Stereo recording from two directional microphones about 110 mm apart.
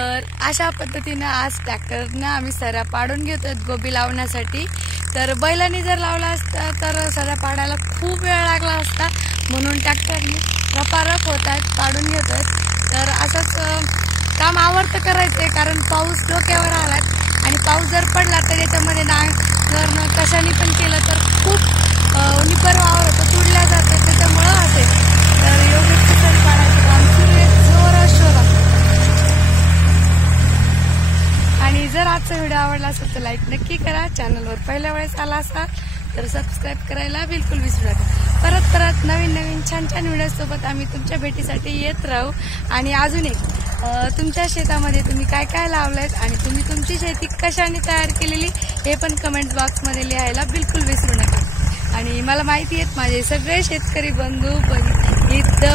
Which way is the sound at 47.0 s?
Centre (ahead or behind).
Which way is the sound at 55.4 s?
25° left (ahead or behind).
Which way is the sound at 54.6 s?
20° left (ahead or behind).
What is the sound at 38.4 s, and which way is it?
Speech, 5° right (ahead or behind).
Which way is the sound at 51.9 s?
5° right (ahead or behind).